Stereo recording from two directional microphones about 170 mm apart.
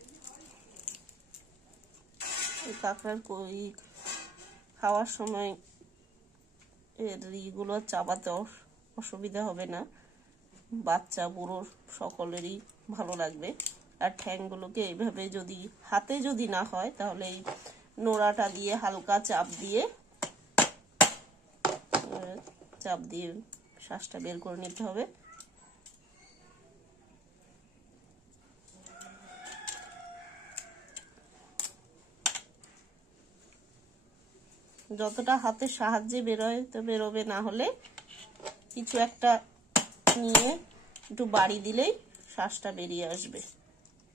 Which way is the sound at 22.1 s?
15° right (ahead or behind).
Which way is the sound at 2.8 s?
15° right (ahead or behind).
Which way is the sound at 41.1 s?
15° right (ahead or behind).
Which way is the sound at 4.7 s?
15° right (ahead or behind).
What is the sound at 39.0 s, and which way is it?
Speech, 10° right (ahead or behind).